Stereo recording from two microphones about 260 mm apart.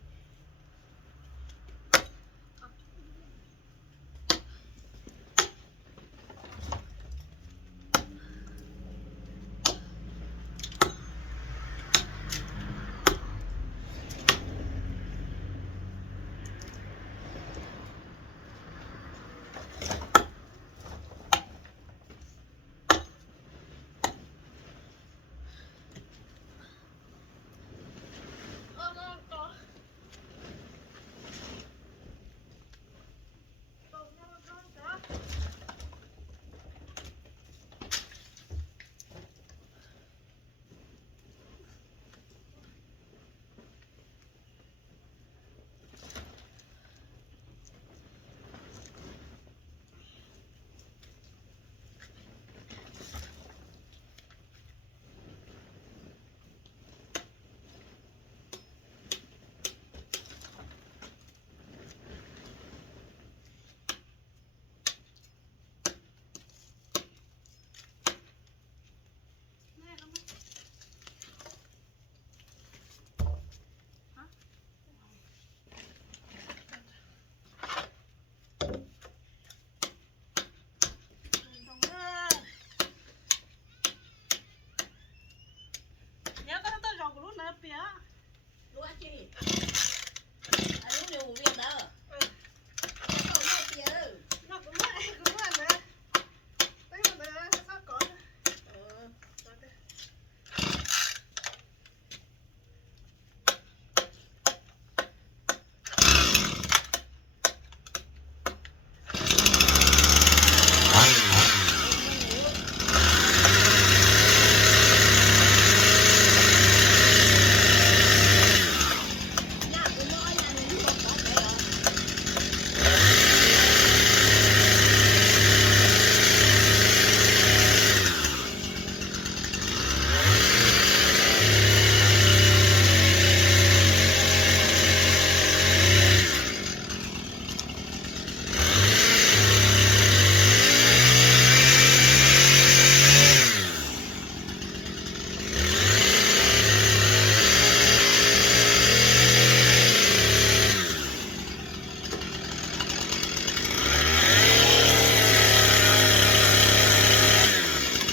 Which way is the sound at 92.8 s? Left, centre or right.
Centre.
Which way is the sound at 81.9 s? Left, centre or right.
Centre.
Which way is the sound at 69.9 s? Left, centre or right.
Centre.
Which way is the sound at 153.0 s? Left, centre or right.
Centre.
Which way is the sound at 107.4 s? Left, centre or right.
Centre.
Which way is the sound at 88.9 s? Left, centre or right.
Centre.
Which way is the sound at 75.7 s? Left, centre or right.
Centre.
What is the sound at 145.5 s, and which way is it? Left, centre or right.
Vehicle, centre.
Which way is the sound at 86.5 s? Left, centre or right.
Centre.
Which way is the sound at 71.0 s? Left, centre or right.
Centre.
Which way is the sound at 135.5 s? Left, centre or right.
Centre.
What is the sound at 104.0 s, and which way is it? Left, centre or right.
Tick-tock, centre.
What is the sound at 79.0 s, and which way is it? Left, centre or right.
Tick-tock, centre.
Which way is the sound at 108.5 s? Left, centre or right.
Centre.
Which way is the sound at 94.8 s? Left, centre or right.
Centre.